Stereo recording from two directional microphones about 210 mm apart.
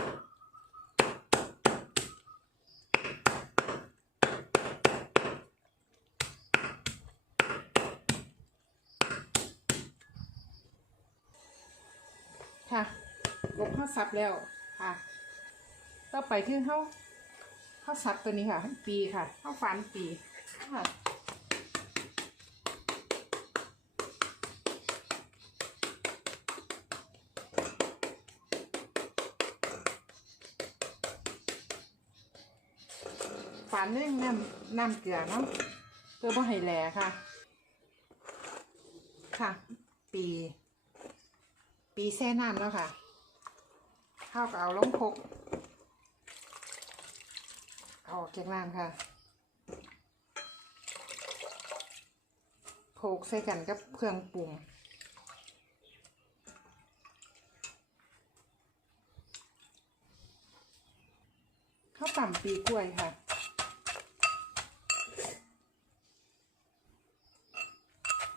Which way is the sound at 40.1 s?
15° right (ahead or behind).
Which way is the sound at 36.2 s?
20° right (ahead or behind).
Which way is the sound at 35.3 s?
5° left (ahead or behind).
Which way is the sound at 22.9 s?
5° left (ahead or behind).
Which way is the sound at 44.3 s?
15° right (ahead or behind).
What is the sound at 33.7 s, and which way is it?
A woman's voice, 15° right (ahead or behind).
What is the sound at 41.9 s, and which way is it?
A woman's voice, 15° right (ahead or behind).